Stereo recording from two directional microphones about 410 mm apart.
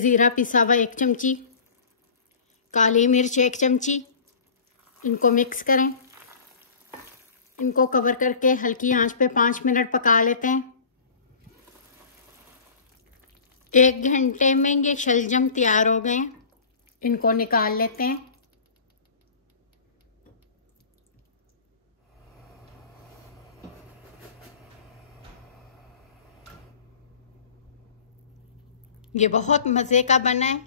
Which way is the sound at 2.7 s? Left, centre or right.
Centre.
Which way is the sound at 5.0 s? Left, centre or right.
Centre.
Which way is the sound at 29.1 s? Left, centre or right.
Centre.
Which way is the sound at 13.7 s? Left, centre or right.
Centre.